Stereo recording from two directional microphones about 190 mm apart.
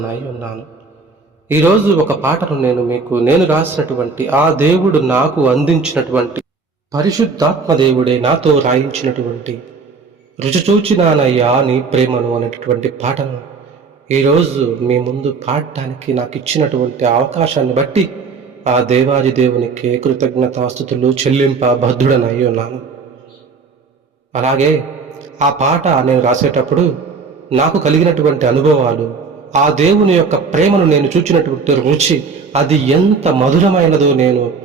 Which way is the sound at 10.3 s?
35° right (ahead or behind).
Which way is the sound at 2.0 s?
10° right (ahead or behind).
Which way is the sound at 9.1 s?
40° right (ahead or behind).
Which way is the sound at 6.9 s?
20° right (ahead or behind).